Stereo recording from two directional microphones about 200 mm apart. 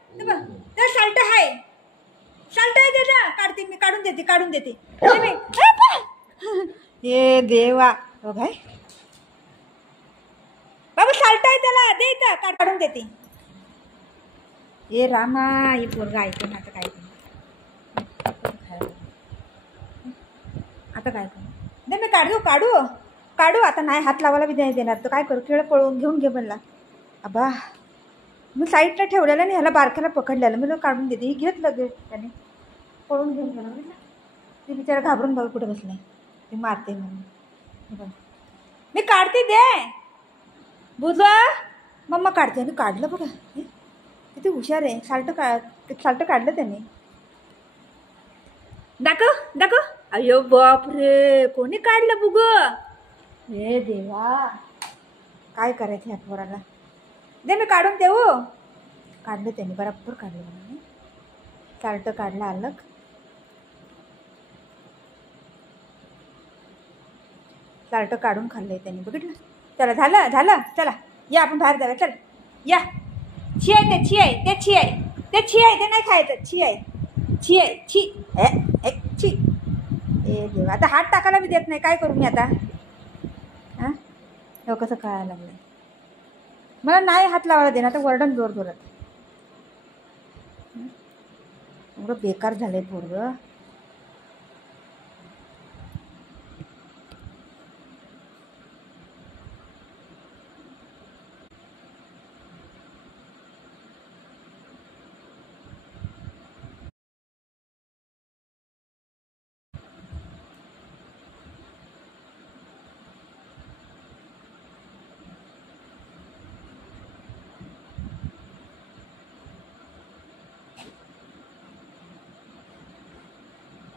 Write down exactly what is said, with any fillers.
त्या शर्ट आहे शर्ट आहे त्याचा काढते मी काढून देते काढून देते हे देवा भाई बाबा शर्ट आहे त्याला दे इथं काढून देते हे रामा हे पोरगा ऐकतो ना आता काय आता काय करू दे मी काढू काढू काढू आता नाही हात लावायला बी नाही देणार तर काय करू खेळ पळवून घेऊन घे म्हणला अबा मी साईडला ठेवलेलं नाही ह्याला बारक्याला पकडलेलं मी काढून देते ही घेतलं गे त्याने पळून घेऊन गेला ते बिचारा घाबरून बघ कुठं बसलाय ते मारते म्हणून मी काढते दे बुजवा मम्मा काढते आणि काढलं बघा किती हुशार आहे साल्ट का साल्ट काढलं त्याने दाखव दाखव अयो बापरे कोणी काढलं बुग हे देवा काय करायचं ह्या पोराला दे मी काढून देऊ काढलं त्याने बरोबर काढलं म्हणून साल्ट काढलं अलग साल्ट काढून खाल्लंय त्याने बघितलं चला झालं झालं चला या आपण बाहेर जाऊया चल या छी आहे ते छी आहे ते छी आहे ते छी आहे ते नाही खायचं छी आहे छी आहे छी ए छी ए देवा आता हात टाकायला मी देत नाही काय करू मी आता हां हो कसं कळायला लागलं मला नाही हात लावायला देणार तर वर्डन जोर जोरात एवढं बेकार झालंय पोरगं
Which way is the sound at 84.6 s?
15° right (ahead or behind).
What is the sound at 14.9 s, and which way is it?
A woman's voice, 20° left (ahead or behind).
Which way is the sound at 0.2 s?
45° left (ahead or behind).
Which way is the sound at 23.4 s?
10° left (ahead or behind).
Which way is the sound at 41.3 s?
5° right (ahead or behind).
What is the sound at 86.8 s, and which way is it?
A woman's voice, 15° right (ahead or behind).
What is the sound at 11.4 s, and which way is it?
Speech, 15° left (ahead or behind).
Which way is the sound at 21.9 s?
15° left (ahead or behind).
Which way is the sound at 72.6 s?
Centre (ahead or behind).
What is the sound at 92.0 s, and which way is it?
A woman's voice, 10° right (ahead or behind).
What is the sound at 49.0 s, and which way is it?
A woman's voice, 5° right (ahead or behind).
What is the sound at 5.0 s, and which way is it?
Speech, centre (ahead or behind).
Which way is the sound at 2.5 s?
55° left (ahead or behind).